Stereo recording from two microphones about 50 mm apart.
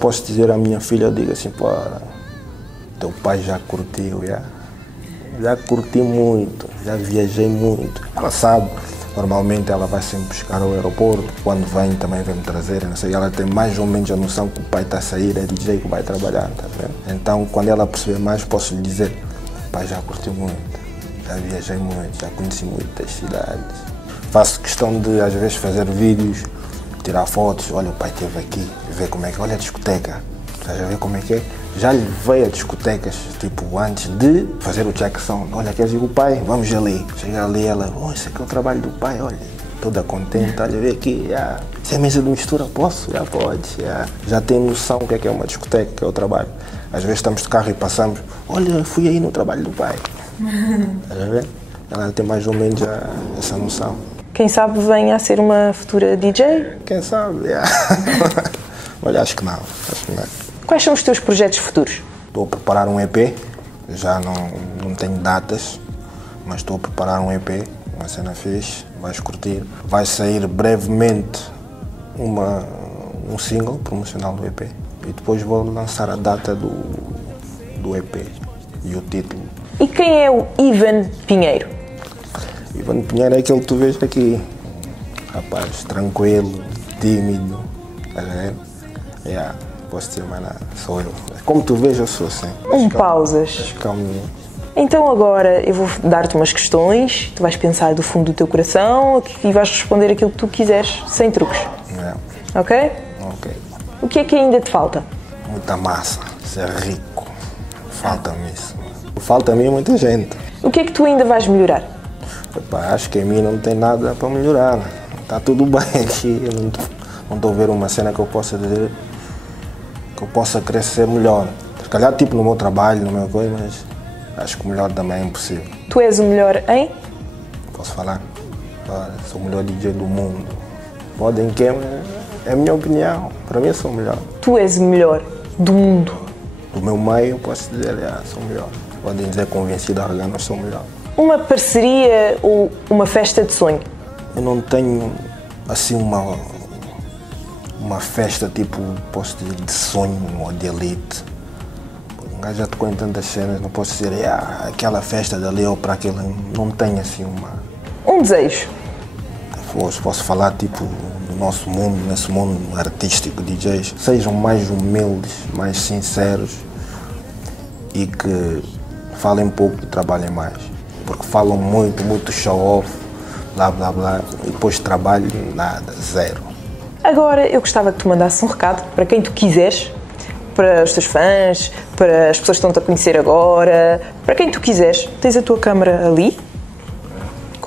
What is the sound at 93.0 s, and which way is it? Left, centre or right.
Speech, centre.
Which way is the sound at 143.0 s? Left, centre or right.
Left.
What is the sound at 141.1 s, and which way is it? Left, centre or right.
A woman's voice, centre.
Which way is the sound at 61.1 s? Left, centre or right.
Left.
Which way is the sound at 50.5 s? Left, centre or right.
Right.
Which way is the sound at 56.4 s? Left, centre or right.
Centre.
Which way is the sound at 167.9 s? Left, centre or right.
Centre.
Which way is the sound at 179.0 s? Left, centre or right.
Left.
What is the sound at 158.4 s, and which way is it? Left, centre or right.
Speech, left.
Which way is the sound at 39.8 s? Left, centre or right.
Centre.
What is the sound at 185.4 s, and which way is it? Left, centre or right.
Speech, centre.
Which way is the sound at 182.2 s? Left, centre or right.
Left.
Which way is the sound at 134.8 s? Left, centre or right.
Centre.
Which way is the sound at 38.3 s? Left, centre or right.
Centre.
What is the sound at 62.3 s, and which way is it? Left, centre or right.
Speech, centre.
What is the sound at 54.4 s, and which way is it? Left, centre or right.
A woman's voice, left.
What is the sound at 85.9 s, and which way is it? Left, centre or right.
Speech, centre.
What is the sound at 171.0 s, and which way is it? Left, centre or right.
Speech, centre.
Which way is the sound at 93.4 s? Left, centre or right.
Left.